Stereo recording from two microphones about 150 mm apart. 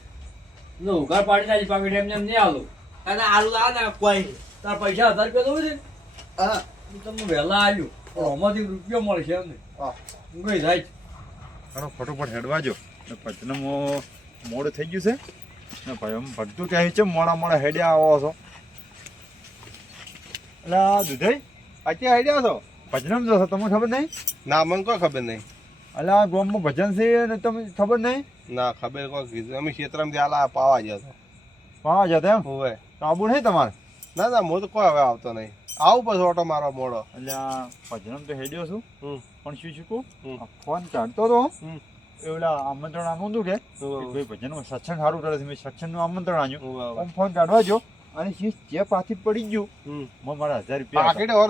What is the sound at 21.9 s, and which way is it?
Speech, 10° right (ahead or behind).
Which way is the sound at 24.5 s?
20° right (ahead or behind).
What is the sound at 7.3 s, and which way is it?
Speech, centre (ahead or behind).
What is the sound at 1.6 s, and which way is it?
Speech, 10° right (ahead or behind).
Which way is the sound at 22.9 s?
5° left (ahead or behind).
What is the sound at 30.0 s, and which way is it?
A man's voice, centre (ahead or behind).